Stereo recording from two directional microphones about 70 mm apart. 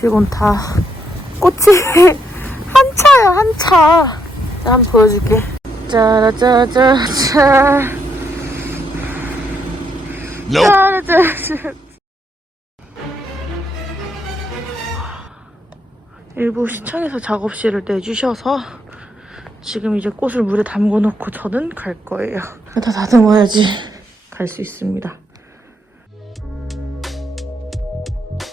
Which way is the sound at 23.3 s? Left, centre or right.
Right.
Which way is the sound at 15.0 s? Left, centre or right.
Centre.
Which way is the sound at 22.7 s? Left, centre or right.
Right.